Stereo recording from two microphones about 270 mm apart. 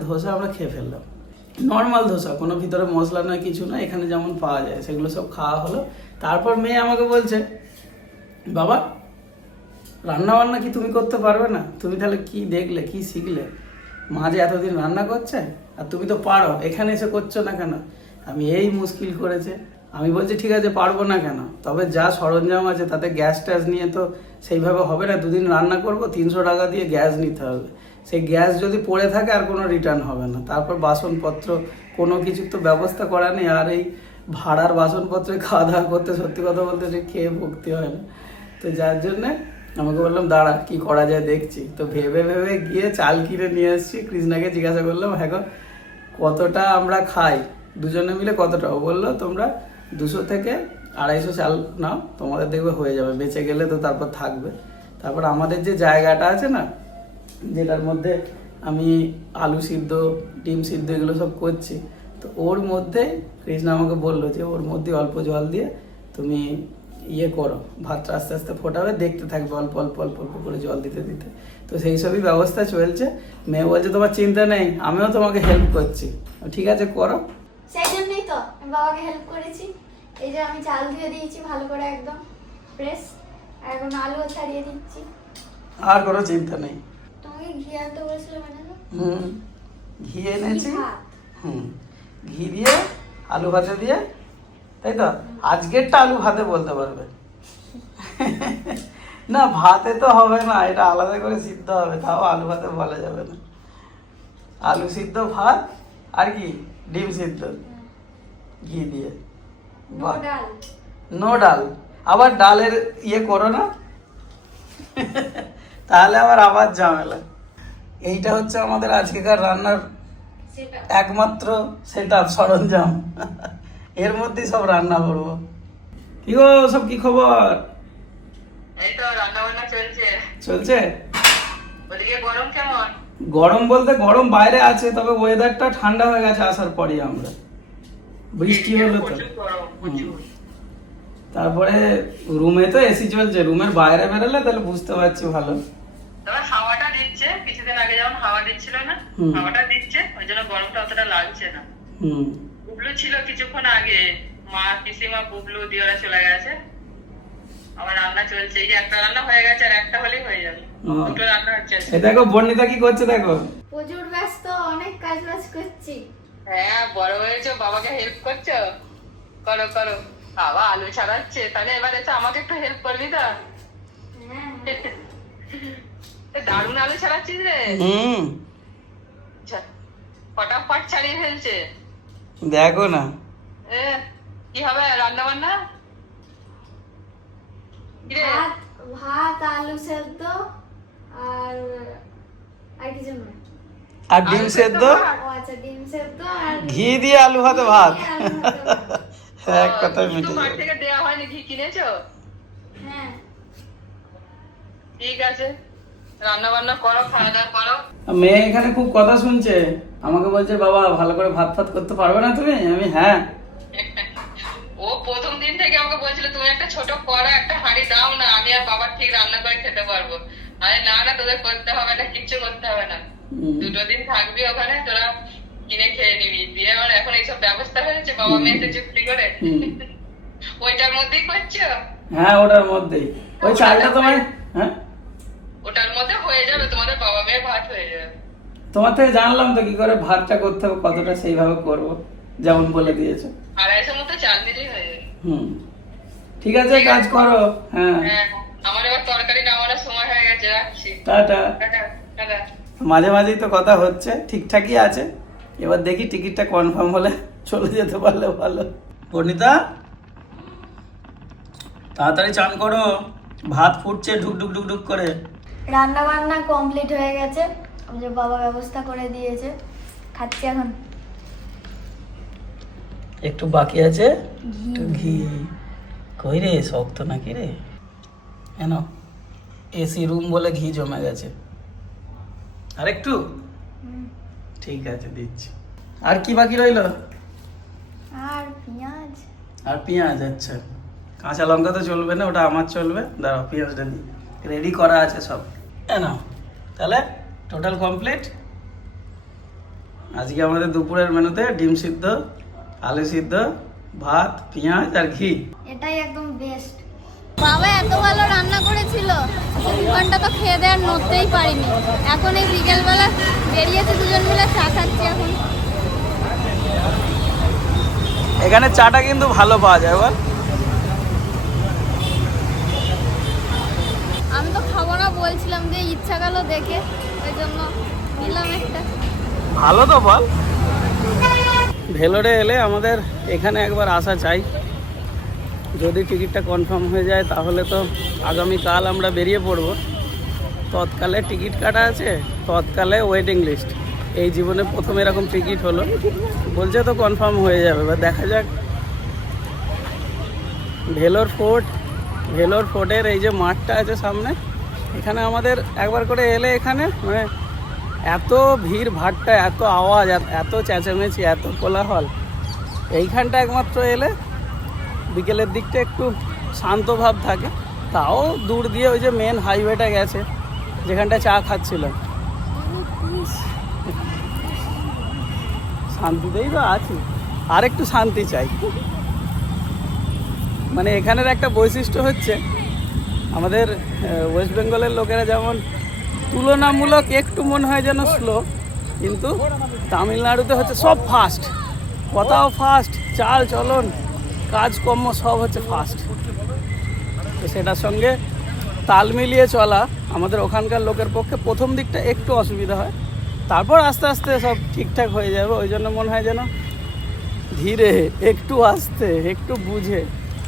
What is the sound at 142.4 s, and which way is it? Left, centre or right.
A man's voice, centre.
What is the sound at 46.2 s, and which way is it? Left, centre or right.
Speech, centre.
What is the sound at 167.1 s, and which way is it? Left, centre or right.
A woman's voice, left.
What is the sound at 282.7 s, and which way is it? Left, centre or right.
A man's voice, centre.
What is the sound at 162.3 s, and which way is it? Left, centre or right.
A man's voice, centre.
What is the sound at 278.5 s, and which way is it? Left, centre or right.
A man's voice, centre.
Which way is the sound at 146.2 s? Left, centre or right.
Centre.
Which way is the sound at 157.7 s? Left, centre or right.
Centre.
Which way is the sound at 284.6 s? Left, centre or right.
Centre.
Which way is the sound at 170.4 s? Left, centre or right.
Left.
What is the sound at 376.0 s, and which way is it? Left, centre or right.
Speech, centre.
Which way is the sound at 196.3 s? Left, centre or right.
Centre.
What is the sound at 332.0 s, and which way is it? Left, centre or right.
Speech, centre.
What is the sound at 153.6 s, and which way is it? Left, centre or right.
A woman's voice, centre.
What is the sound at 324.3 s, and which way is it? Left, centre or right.
Speech, centre.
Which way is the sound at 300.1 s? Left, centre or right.
Centre.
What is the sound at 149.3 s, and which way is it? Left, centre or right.
A woman's voice, centre.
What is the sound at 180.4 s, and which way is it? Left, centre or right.
A woman's voice, left.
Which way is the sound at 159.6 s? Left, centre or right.
Centre.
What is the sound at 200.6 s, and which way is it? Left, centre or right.
A woman's voice, left.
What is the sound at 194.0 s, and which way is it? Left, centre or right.
A man's voice, centre.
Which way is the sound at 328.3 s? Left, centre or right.
Centre.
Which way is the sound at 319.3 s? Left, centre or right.
Centre.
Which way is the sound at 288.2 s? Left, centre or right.
Centre.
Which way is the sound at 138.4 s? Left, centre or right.
Centre.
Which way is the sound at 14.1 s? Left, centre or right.
Centre.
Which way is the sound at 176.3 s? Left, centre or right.
Left.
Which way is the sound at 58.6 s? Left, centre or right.
Centre.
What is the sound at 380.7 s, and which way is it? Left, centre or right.
Speech, centre.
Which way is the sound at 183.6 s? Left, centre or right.
Left.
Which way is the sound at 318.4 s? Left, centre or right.
Centre.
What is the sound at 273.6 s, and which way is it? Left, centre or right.
Speech, centre.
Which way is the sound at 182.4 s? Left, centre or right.
Centre.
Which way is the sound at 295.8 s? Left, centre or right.
Centre.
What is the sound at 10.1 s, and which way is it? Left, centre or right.
Speech, centre.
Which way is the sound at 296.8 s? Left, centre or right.
Centre.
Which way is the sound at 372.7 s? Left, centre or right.
Centre.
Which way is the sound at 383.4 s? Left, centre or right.
Centre.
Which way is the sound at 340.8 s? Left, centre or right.
Centre.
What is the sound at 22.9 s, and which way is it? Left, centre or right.
A man's voice, centre.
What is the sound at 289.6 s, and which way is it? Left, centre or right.
A man's voice, centre.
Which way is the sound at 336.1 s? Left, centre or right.
Centre.